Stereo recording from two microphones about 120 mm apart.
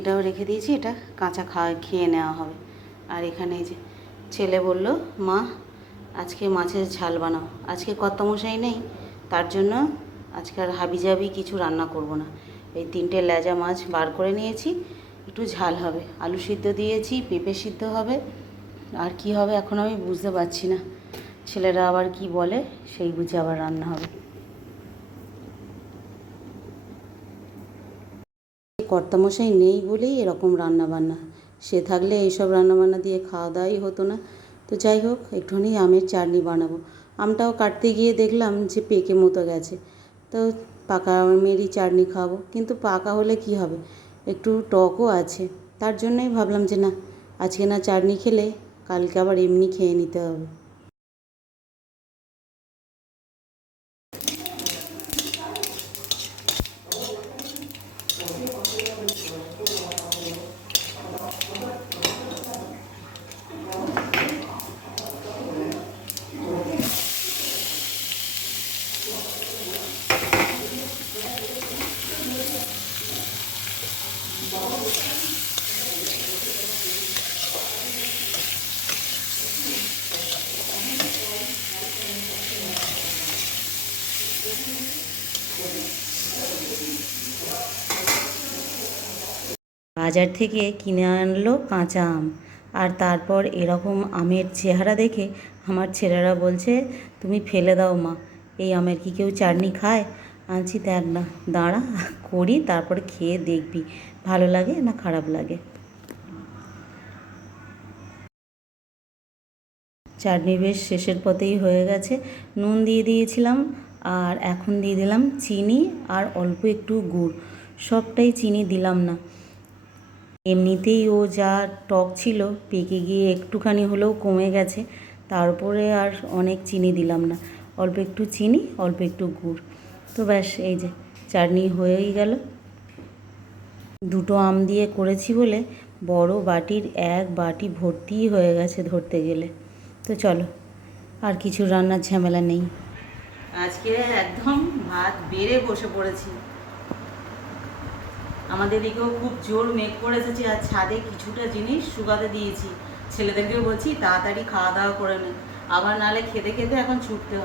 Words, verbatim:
এটাও রেখে দিয়েছি, এটা কাঁচা খাওয়া খেয়ে নেওয়া হবে। আর এখানে যে ছেলে বলল মা আজকে মাছের ঝাল বানাও, আজকে কর্তামশাই নেই, তার জন্য আজকে আর হাবিজাবি কিছু রান্না করব না। এই তিনটে লেজা মাছ বার করে নিয়েছি, একটু ঝাল হবে, আলু সিদ্ধ দিয়েছি, পেঁপে সিদ্ধ হবে, আর কি হবে এখন আমি বুঝতে পারছি না। ছেলেরা আবার কি বলে সেই বুঝে আবার রান্না হবে। কর্তামশাই নেই বলেই এরকম রান্না বান্না, সে থাকলে এইসব রান্নাবান্না দিয়ে খাওয়া দাওয়াই হতো না। তো যাই হোক, একটুখানি আমের চাটনি বানাবো। আমটাও কাটতে গিয়ে দেখলাম যে পেকে মতো গেছে, তো পাকা আমেরই চাটনি খাবো। কিন্তু পাকা হলে কি হবে, একটু টকও আছে, তার জন্যই ভাবলাম যে না আজকে না চাটনি খেলে কালকে আবার এমনি খেয়ে নিতে হবে। বাজার থেকে কিনে আনলো কাঁচা আম, আর তারপর এরকম আমের চেহারা দেখে আমার ছেলেরা বলছে তুমি ফেলে দাও মা, এই আমের কি কেউ চাটনি খায়? আনছি দেখ না, দাঁড়া করি, তারপর খেয়ে দেখবি ভালো লাগে না খারাপ লাগে। চাটনি বেশ শেষের পথেই হয়ে গেছে, নুন দিয়ে দিয়েছিলাম আর এখন দিয়ে দিলাম চিনি আর অল্প একটু গুড়, সবটাই চিনি দিলাম না। এমনিতেই ও যা টক ছিল পেকে গিয়ে একটুখানি হলেও কমে গেছে, তারপরে আর অনেক চিনি দিলাম না, অল্প একটু চিনি অল্প একটু গুড়। তো ব্যাস এই যে চাটনি হয়েই গেল। দুটো আম দিয়ে করেছি বলে বড় বাটির এক বাটি ভর্তিই হয়ে গেছে ধরতে গেলে। তো চলো, আর কিছু রান্নার ঝামেলা নেই। আজকে একদম ভাত বেড়ে বসে পড়েছি। আমাদের দিকেও খুব জোর মেঘ করে এসেছে, আর ছাদে কিছুটা জিনিস শুকাতে দিয়েছি। ছেলেদেরকে বলছি তাড়াতাড়ি খাওয়া দাওয়া করে নে, আবার নালে খেতে খেতে এখন ছুটতে হবে।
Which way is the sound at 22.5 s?
15° left (ahead or behind).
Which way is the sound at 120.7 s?
15° right (ahead or behind).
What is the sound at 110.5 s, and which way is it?
A woman's voice, 20° right (ahead or behind).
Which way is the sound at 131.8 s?
5° right (ahead or behind).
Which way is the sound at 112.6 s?
10° right (ahead or behind).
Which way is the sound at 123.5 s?
10° right (ahead or behind).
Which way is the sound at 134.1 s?
20° right (ahead or behind).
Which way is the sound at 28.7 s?
30° right (ahead or behind).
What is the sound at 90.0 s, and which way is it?
A woman's voice, centre (ahead or behind).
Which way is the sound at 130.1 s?
10° right (ahead or behind).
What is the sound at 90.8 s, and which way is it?
A woman's voice, 15° right (ahead or behind).